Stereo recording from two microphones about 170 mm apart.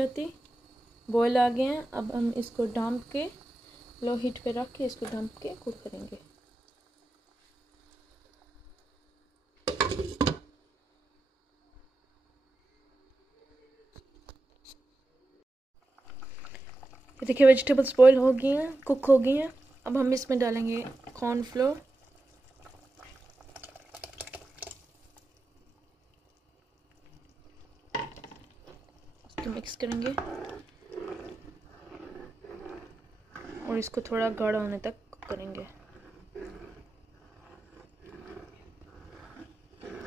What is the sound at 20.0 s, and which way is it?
Speech, 20° right (ahead or behind).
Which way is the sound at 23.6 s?
10° right (ahead or behind).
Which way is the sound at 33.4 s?
15° right (ahead or behind).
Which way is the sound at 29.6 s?
25° right (ahead or behind).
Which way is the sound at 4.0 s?
25° left (ahead or behind).